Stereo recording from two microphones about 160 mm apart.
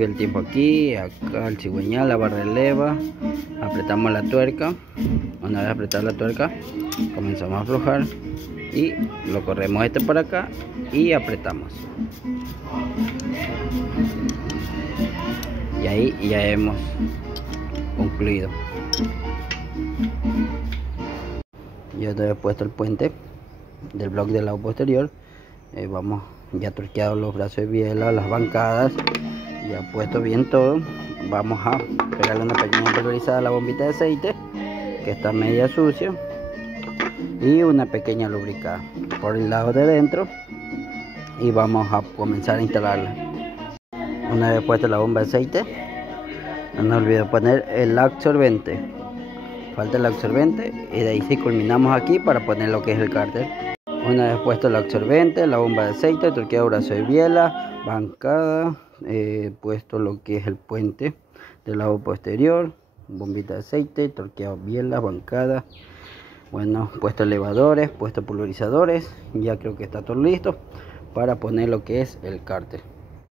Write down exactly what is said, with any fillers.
El tiempo aquí, acá el cigüeñal, la barra de leva, apretamos la tuerca. Una vez apretada la tuerca, comenzamos a aflojar y lo corremos este para acá y apretamos. Y ahí ya hemos concluido. Ya te he puesto el puente del bloque del lado posterior. Eh, vamos ya torqueados los brazos de biela, las bancadas, ya puesto bien todo. Vamos a pegarle una pequeña pulverizada a la bombita de aceite que está media sucia y una pequeña lubricada por el lado de dentro, y vamos a comenzar a instalarla. Una vez puesta la bomba de aceite, no nos olvidemos poner el absorbente. Falta el absorbente y de ahí sí culminamos aquí para poner lo que es el cárter. Una vez puesto el absorbente, la bomba de aceite, torqueado brazo de biela, bancada, eh, puesto lo que es el puente del lado posterior, bombita de aceite, torqueado biela, bancada, bueno, puesto elevadores, puesto pulverizadores, ya creo que está todo listo para poner lo que es el cárter.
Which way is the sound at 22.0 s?
10° left (ahead or behind).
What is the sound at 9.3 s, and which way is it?
Speech, 5° right (ahead or behind).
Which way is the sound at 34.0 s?
15° left (ahead or behind).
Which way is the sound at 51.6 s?
5° right (ahead or behind).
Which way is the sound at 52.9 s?
5° right (ahead or behind).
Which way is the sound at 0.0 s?
5° right (ahead or behind).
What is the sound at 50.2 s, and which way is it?
Speech, 15° right (ahead or behind).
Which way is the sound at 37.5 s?
15° left (ahead or behind).